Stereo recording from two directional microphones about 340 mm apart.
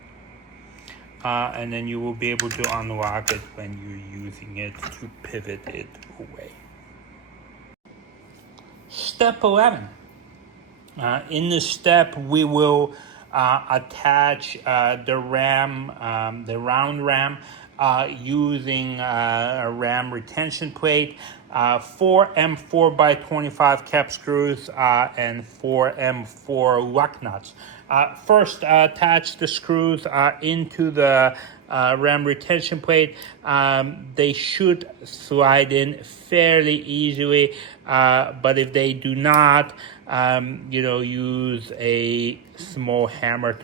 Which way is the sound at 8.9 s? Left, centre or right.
Centre.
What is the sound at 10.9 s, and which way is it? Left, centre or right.
Speech, right.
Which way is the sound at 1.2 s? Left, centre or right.
Centre.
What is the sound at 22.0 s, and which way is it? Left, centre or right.
Speech, centre.